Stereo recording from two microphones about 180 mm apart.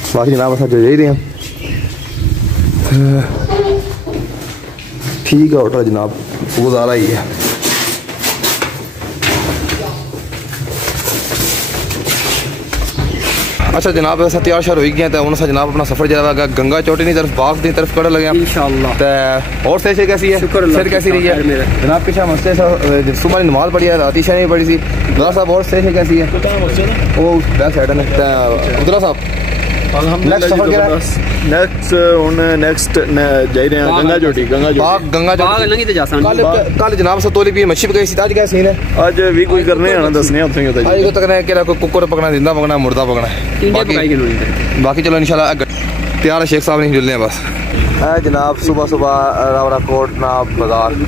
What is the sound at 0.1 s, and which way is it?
Speech, 20° right (ahead or behind).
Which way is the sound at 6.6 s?
5° left (ahead or behind).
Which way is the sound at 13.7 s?
Centre (ahead or behind).